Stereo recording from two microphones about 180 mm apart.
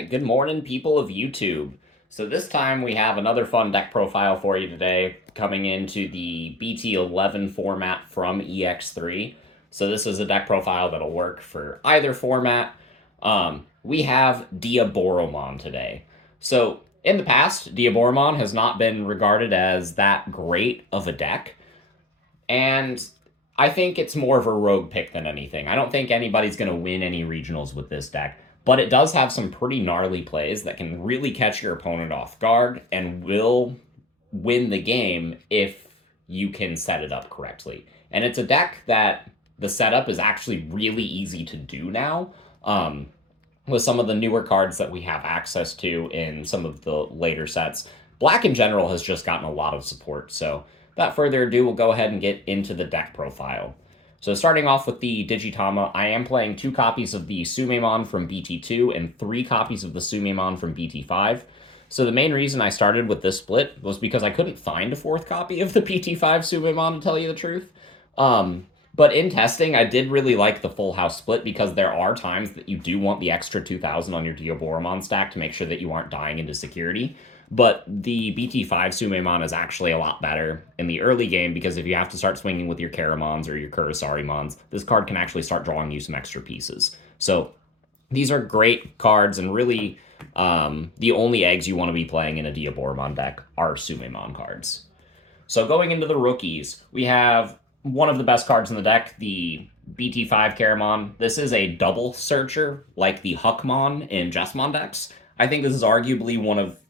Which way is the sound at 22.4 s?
35° left (ahead or behind).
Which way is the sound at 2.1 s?
45° left (ahead or behind).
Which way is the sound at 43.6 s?
35° left (ahead or behind).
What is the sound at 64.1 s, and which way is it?
Speech, 30° left (ahead or behind).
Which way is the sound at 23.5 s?
35° left (ahead or behind).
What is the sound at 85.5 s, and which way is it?
Speech, 40° left (ahead or behind).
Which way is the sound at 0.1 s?
35° left (ahead or behind).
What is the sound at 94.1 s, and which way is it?
Speech, 40° left (ahead or behind).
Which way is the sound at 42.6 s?
35° left (ahead or behind).